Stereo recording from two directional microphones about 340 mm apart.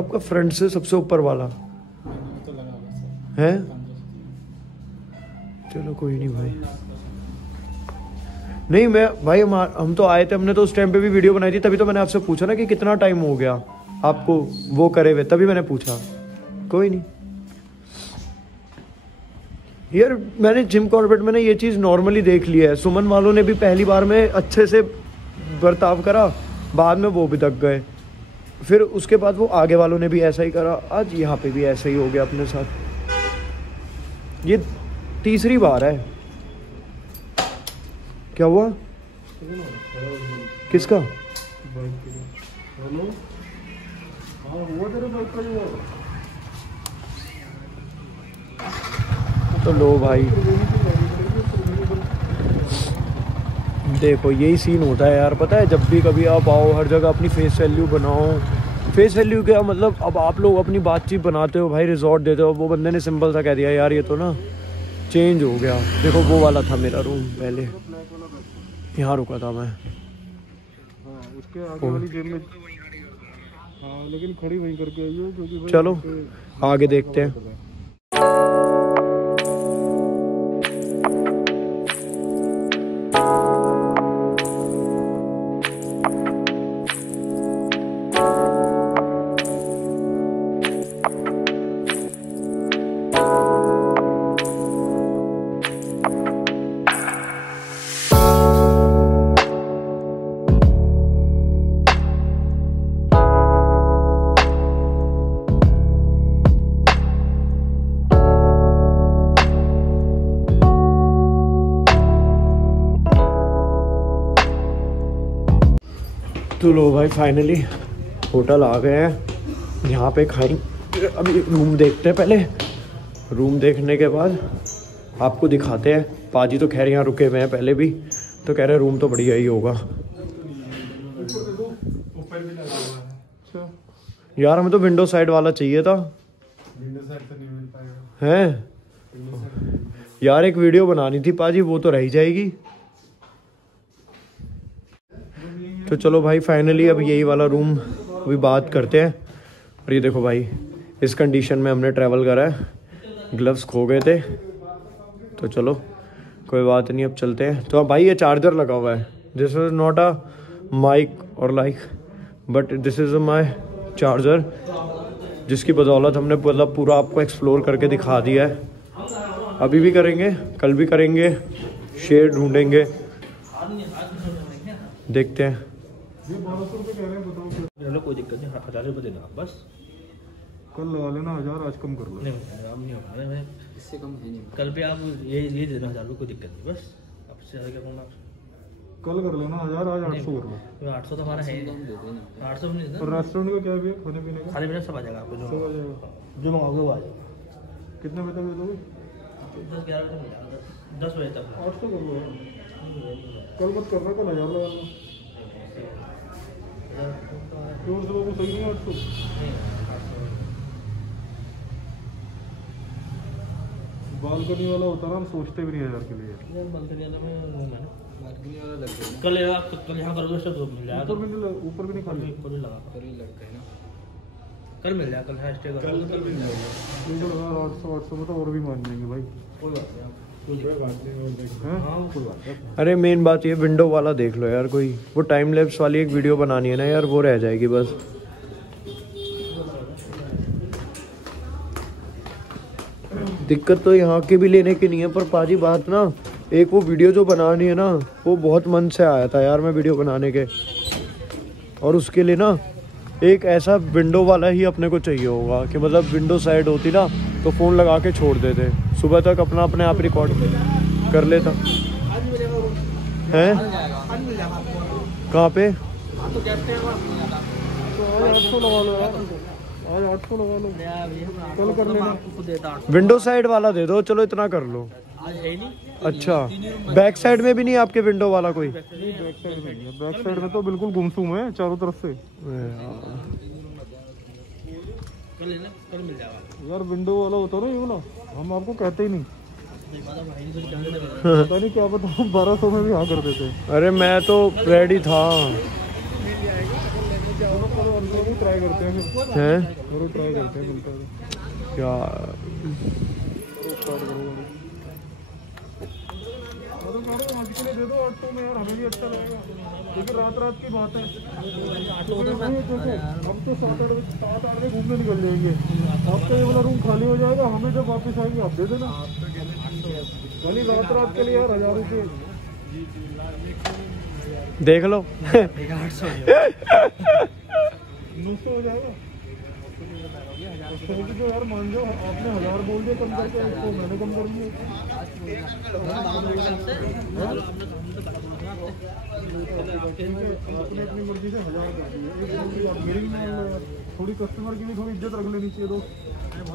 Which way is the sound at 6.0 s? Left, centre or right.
Centre.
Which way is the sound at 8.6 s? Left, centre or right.
Centre.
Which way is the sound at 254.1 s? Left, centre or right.
Centre.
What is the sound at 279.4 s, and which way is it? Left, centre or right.
A man's voice, left.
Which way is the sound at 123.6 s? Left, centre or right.
Centre.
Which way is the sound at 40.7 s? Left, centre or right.
Centre.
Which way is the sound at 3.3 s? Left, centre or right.
Centre.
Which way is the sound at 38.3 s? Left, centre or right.
Centre.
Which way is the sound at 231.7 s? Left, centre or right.
Centre.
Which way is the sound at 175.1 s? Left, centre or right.
Centre.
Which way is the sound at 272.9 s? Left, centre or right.
Centre.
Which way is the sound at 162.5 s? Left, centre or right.
Centre.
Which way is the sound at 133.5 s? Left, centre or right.
Centre.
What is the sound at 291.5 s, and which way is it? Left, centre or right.
A man's voice, left.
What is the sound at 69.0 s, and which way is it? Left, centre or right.
Speech, centre.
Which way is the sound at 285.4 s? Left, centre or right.
Right.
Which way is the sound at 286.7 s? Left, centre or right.
Centre.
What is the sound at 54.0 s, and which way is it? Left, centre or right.
Speech, centre.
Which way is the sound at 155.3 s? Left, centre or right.
Centre.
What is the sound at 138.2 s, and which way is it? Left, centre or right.
A man's voice, centre.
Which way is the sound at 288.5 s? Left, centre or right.
Centre.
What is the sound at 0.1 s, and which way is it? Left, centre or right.
A man's voice, centre.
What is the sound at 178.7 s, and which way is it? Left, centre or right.
A man's voice, centre.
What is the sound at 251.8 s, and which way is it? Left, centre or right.
A man's voice, centre.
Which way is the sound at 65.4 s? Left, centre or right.
Left.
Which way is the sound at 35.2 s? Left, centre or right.
Centre.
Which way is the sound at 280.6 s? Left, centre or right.
Centre.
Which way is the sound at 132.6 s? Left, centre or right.
Centre.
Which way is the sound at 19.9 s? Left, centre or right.
Centre.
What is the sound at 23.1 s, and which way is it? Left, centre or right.
A man's voice, centre.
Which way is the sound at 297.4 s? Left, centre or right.
Right.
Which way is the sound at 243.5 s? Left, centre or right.
Centre.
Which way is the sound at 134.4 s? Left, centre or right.
Centre.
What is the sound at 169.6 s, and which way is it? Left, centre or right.
A man's voice, centre.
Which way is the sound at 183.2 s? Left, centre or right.
Left.